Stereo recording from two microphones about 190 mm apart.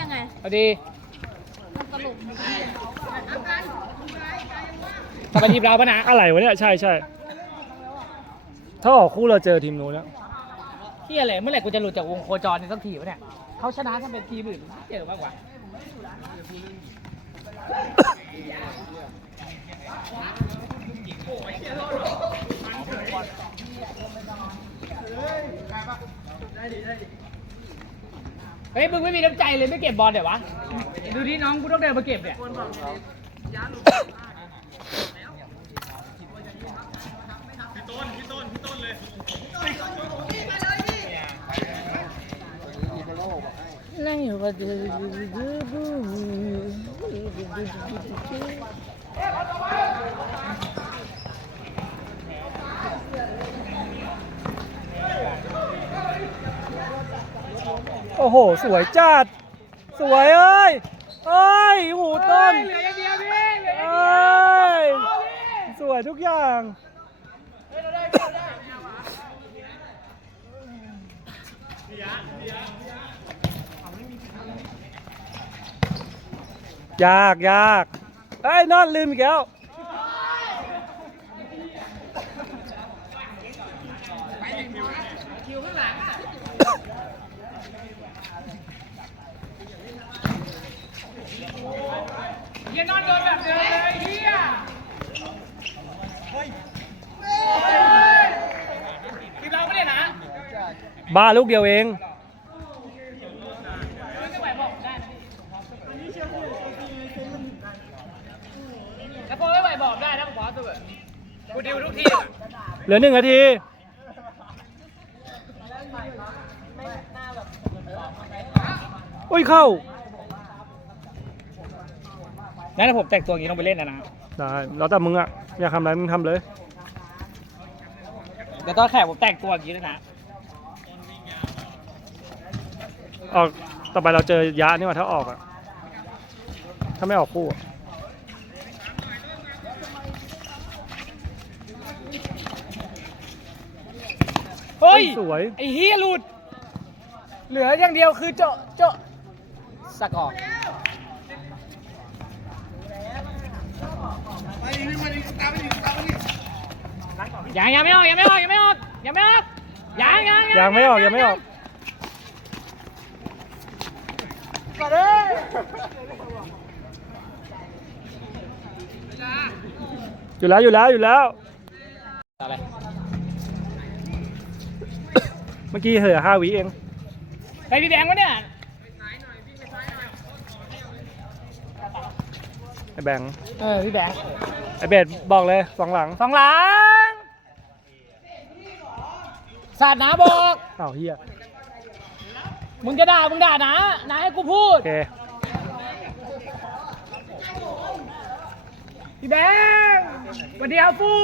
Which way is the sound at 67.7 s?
50° right (ahead or behind).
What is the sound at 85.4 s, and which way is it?
Chatter, 30° right (ahead or behind).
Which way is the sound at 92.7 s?
60° left (ahead or behind).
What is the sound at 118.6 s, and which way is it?
Basketball bounce, 10° left (ahead or behind).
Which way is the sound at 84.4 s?
60° right (ahead or behind).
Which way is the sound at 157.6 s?
40° left (ahead or behind).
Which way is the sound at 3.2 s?
60° left (ahead or behind).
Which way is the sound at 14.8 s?
55° right (ahead or behind).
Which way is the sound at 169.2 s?
60° left (ahead or behind).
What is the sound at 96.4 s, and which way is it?
Basketball bounce, 40° right (ahead or behind).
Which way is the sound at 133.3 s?
Centre (ahead or behind).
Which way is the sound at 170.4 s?
20° right (ahead or behind).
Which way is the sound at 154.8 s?
60° left (ahead or behind).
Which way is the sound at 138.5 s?
10° left (ahead or behind).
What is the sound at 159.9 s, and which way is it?
Speech, 40° left (ahead or behind).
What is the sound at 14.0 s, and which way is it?
Speech, 35° right (ahead or behind).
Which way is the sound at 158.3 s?
40° left (ahead or behind).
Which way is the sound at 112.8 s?
10° right (ahead or behind).